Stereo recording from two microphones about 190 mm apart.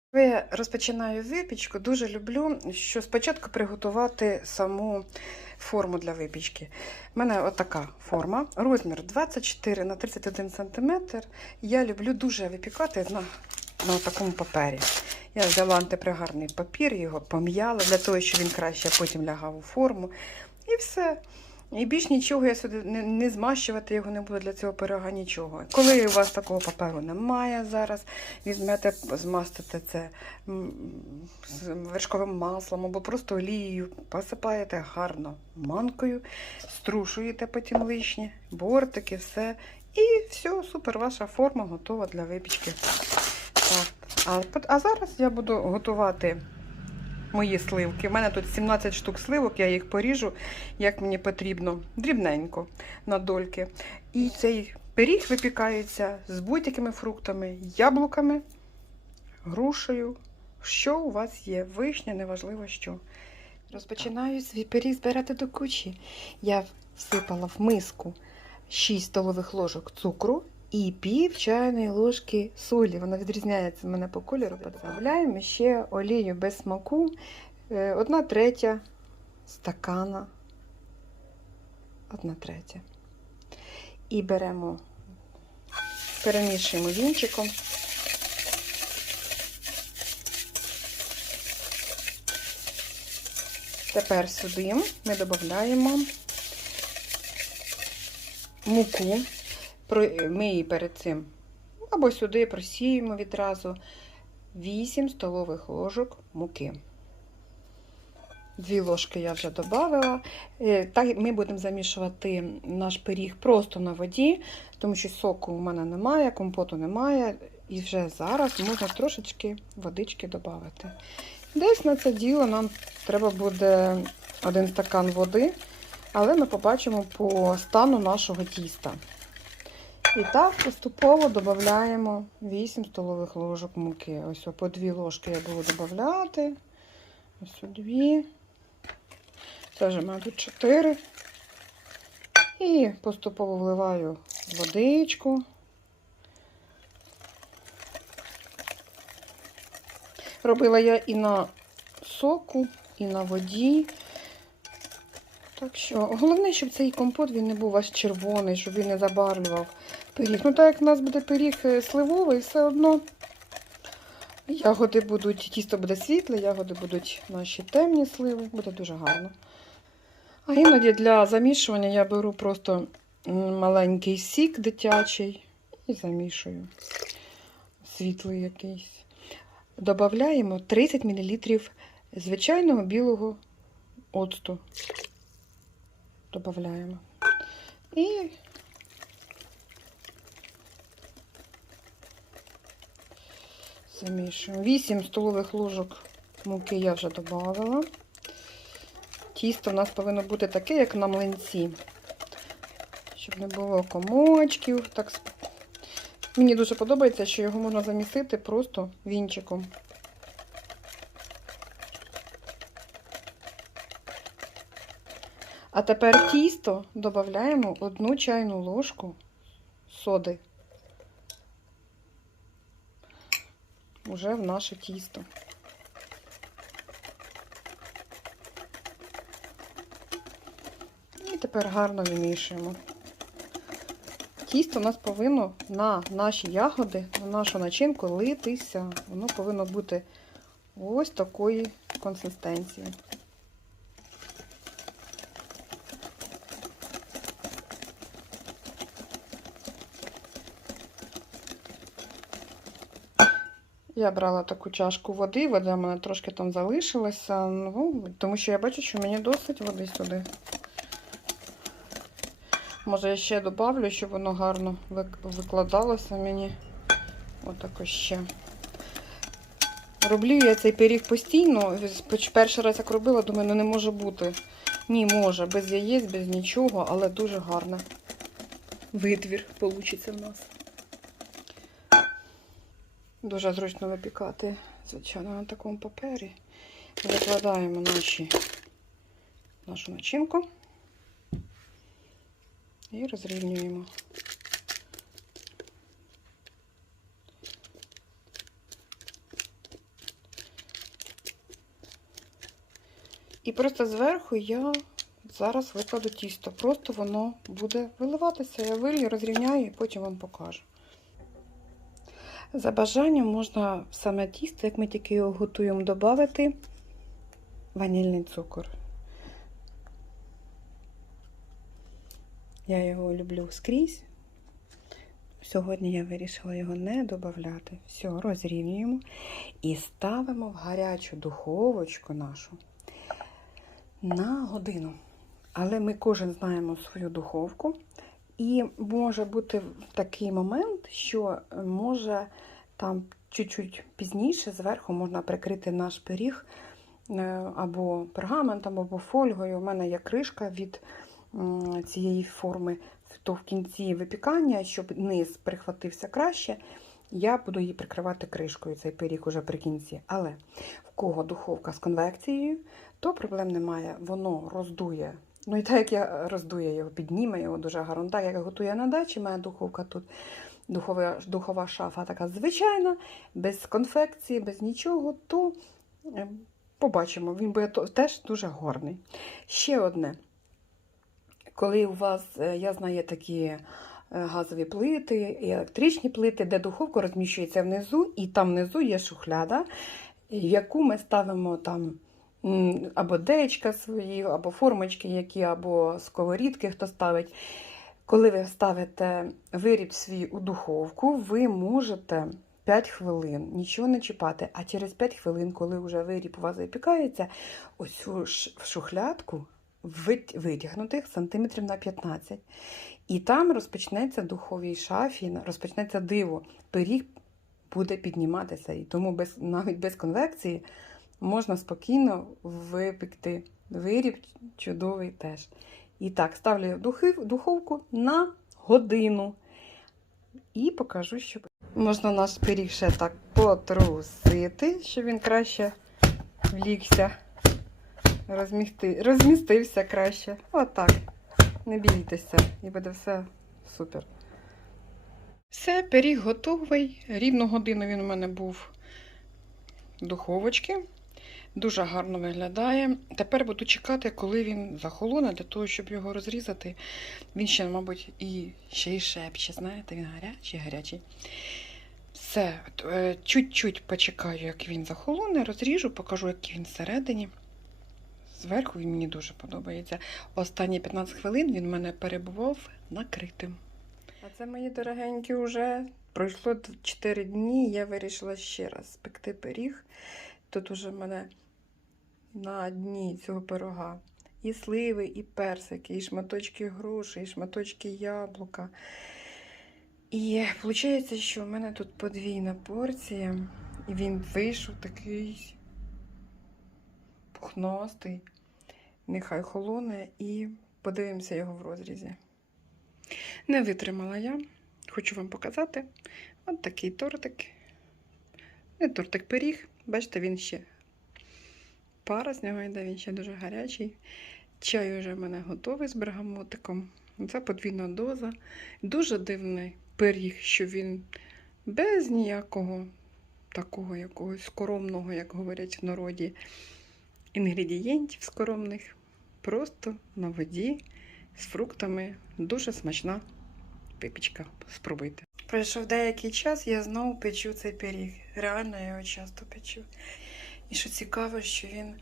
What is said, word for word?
Коли я розпочинаю випічку, дуже люблю, що спочатку приготувати саму форму для випічки. У мене отака форма, розмір двадцять чотири на тридцять один сантиметр. Я люблю дуже випікати на, на такому папері. Я взяла антипригарний папір, його пом'яла, для того, щоб він краще потім лягав у форму. І все. І більш нічого, я сюди не, не змащувати його не буду для цього пирога, нічого. Коли у вас такого паперу немає зараз, візьмете, змастите це вершковим маслом або просто олією, посипаєте гарно манкою, струшуєте потім лишнє, бортики, все. І все, супер, ваша форма готова для випічки. Так. А, а зараз я буду готувати мої сливки. У мене тут сімнадцять штук сливок, я їх поріжу, як мені потрібно, дрібненько, на дольки. І цей пиріг випікається з будь-якими фруктами, яблуками, грушею, що у вас є, вишня, неважливо що. Розпочинаю свій пиріг збирати до кучі. Я всипала в миску шість столових ложок цукру і пів чайної ложки солі. Вона відрізняється в мене по кольору. Підставляємо ще олію без смаку. Одна третя стакана. Одна третя. І беремо, перемішуємо вінчиком. Тепер сюди ми додаємо муку. Ми її перед цим або сюди просіємо відразу вісім столових ложок муки. Дві ложки я вже додала. Так ми будемо замішувати наш пиріг просто на воді, тому що соку у мене немає, компоту немає. І вже зараз можна трошечки водички додати. Десь на це діло нам треба буде один стакан води, але ми побачимо по стану нашого тіста. І так поступово додаємо вісім столових ложок муки. Ось по дві ложки я буду додавати. Ось дві. Це вже маю тут чотири. І поступово вливаю водичку. Робила я і на соку, і на воді. Так що, головне, щоб цей компот він не був аж червоний, щоб він не забарвлював пиріг. Ну, так як у нас буде пиріг сливовий, все одно ягоди будуть, тісто буде світле, ягоди будуть наші темні сливи, буде дуже гарно. А іноді для замішування я беру просто маленький сік дитячий і замішую. Світлий якийсь. Добавляємо тридцять мілілітрів звичайного білого оцту. Добавляємо. І замішуємо. вісім столових ложок муки я вже додала. Тісто у нас повинно бути таке, як на млинці. Щоб не було комочків. Так. Мені дуже подобається, що його можна замісити просто вінчиком. А тепер в тісто додаємо одну чайну ложку соди. Уже в наше тісто. І тепер гарно вимішуємо. Тісто у нас повинно на наші ягоди, на нашу начинку литися. Воно повинно бути ось такої консистенції. Я брала таку чашку води, вода в мене трошки там залишилася, ну, тому що я бачу, що мені досить води сюди. Може я ще добавлю, щоб воно гарно викладалося мені. Отако ще. Роблю я цей пиріг постійно. Перший раз як робила, думаю, ну не може бути. Ні, може, без яєць, без нічого, але дуже гарно. Витвір вийде в нас. Дуже зручно випікати, звичайно, на такому папері. Викладаємо наші нашу начинку і розрівнюємо. І просто зверху я зараз викладу тісто. Просто воно буде виливатися. Я вилью, розрівняю і потім вам покажу. За бажанням можна в саме тісто, як ми тільки його готуємо, додати ванільний цукор. Я його люблю скрізь. Сьогодні я вирішила його не додавати. Все, розрівнюємо і ставимо в гарячу духовочку нашу на годину. Але ми кожен знаємо свою духовку. І може бути такий момент, що може там чуть-чуть пізніше зверху можна прикрити наш пиріг або пергаментом, або фольгою. У мене є кришка від цієї форми, то в кінці випікання, щоб низ прихватився краще, я буду її прикривати кришкою, цей пиріг уже при кінці. Але в кого духовка з конвекцією, то проблем немає, воно роздує. Ну і так як я роздує його, підніме його дуже гарно. Так як я готую на дачі, моя духовка тут, духова, духова шафа така звичайна, без конвекції, без нічого, то побачимо, він буде теж дуже гарний. Ще одне. Коли у вас, я знаю, такі газові плити і електричні плити, де духовка розміщується внизу, і там внизу є шухляда, в яку ми ставимо там або деечка свої, або формочки які, або сковорідки, хто ставить. Коли ви ставите виріб свій у духовку, ви можете п'ять хвилин нічого не чіпати, а через п'ять хвилин, коли вже виріб у вас випікається, ось цю шухлядку витягнути сантиметрів на п'ятнадцять. І там розпочнеться в духовій шафі, розпочнеться диво. Пиріг буде підніматися. І тому без, навіть без конвекції можна спокійно випекти виріб чудовий теж. І так, ставлю в духовку на годину. І покажу, що можна наш пиріг ще так потрусити, щоб він краще влігся. Розмісти, розмістився краще. Отак. Не бійтеся. І буде все супер. Все, пиріг готовий. Рівну годину він у мене був в духовочці. Дуже гарно виглядає. Тепер буду чекати, коли він захолоне, для того, щоб його розрізати. Він ще, мабуть, і ще й шепче. Знаєте, він гарячий, гарячий. Все. Чуть-чуть почекаю, як він захолоне, розріжу, покажу, який він всередині. Зверху він мені дуже подобається. Останні п'ятнадцять хвилин він в мене перебував накритим. А це, мої дорогенькі, вже пройшло чотири дні, я вирішила ще раз спекти пиріг. Тут уже в мене на дні цього пирога і сливи, і персики, і шматочки груші, і шматочки яблука. І виходить, що в мене тут подвійна порція, і він вийшов такий пухнастий. Нехай холоне і подивимося його в розрізі. Не витримала я. Хочу вам показати. Ось такий тортик. Не тортик-пиріг. Бачите, він ще пара з нього йде, він ще дуже гарячий. Чай вже в мене готовий з бергамотиком. Це подвійна доза. Дуже дивний пиріг, що він без ніякого такого якогось скоромного, як говорять в народі, інгредієнтів скоромних. Просто на воді з фруктами. Дуже смачна випічка. Спробуйте. Пройшов деякий час, я знову печу цей пиріг. Реально я його часто печу. І що цікаво, що він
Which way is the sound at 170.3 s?
Centre (ahead or behind).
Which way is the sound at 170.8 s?
Centre (ahead or behind).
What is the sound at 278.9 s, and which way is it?
Speech, 5° right (ahead or behind).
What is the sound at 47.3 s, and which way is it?
Speech, 5° left (ahead or behind).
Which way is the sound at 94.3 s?
Centre (ahead or behind).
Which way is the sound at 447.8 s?
Centre (ahead or behind).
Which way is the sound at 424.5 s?
10° left (ahead or behind).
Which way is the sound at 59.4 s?
10° left (ahead or behind).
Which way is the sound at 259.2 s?
5° right (ahead or behind).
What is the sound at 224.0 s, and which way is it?
Speech, 5° right (ahead or behind).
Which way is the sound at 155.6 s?
10° right (ahead or behind).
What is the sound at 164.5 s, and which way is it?
Speech, centre (ahead or behind).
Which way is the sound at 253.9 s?
5° right (ahead or behind).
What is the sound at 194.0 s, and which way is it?
Speech, 5° right (ahead or behind).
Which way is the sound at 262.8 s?
10° right (ahead or behind).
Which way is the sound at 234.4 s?
5° right (ahead or behind).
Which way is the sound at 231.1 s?
5° right (ahead or behind).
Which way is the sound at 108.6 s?
Centre (ahead or behind).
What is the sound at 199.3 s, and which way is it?
Speech, centre (ahead or behind).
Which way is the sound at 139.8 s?
5° right (ahead or behind).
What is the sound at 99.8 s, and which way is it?
Speech, centre (ahead or behind).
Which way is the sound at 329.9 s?
10° left (ahead or behind).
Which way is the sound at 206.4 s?
5° right (ahead or behind).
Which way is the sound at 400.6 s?
10° left (ahead or behind).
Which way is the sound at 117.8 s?
5° right (ahead or behind).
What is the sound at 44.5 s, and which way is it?
Speech, 15° left (ahead or behind).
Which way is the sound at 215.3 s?
5° right (ahead or behind).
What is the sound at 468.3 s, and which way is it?
A woman's voice, centre (ahead or behind).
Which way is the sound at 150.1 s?
Centre (ahead or behind).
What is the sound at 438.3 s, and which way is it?
Speech, 10° left (ahead or behind).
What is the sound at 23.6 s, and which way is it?
Speech, 5° left (ahead or behind).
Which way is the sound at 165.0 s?
Centre (ahead or behind).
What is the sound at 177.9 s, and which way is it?
Speech, 10° right (ahead or behind).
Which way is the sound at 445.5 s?
Centre (ahead or behind).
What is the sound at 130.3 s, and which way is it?
Speech, 15° right (ahead or behind).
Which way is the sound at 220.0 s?
5° right (ahead or behind).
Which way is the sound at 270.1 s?
Centre (ahead or behind).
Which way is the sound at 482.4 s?
Centre (ahead or behind).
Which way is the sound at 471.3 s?
Centre (ahead or behind).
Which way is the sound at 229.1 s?
10° right (ahead or behind).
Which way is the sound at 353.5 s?
10° left (ahead or behind).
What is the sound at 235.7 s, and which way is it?
Speech, 5° right (ahead or behind).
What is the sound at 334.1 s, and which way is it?
Speech, 15° left (ahead or behind).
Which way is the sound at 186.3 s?
10° right (ahead or behind).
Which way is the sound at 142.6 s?
5° right (ahead or behind).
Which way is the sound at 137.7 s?
5° right (ahead or behind).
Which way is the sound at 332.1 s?
20° left (ahead or behind).